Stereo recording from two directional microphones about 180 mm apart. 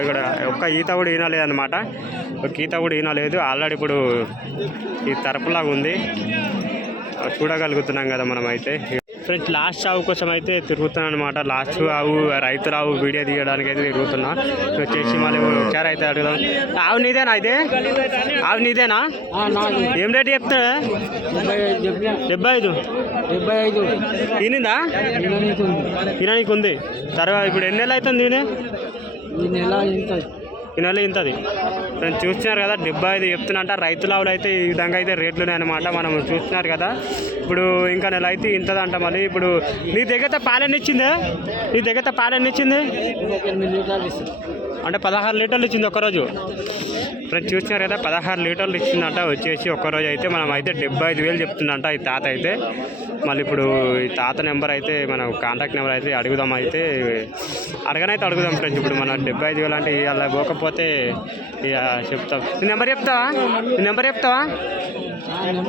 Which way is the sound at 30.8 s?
20° left (ahead or behind).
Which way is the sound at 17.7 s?
55° left (ahead or behind).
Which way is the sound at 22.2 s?
30° left (ahead or behind).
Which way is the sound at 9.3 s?
30° left (ahead or behind).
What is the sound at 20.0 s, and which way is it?
A man's voice, 10° left (ahead or behind).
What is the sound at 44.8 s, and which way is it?
A man's voice, 20° left (ahead or behind).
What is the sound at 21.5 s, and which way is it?
A man's voice, 10° left (ahead or behind).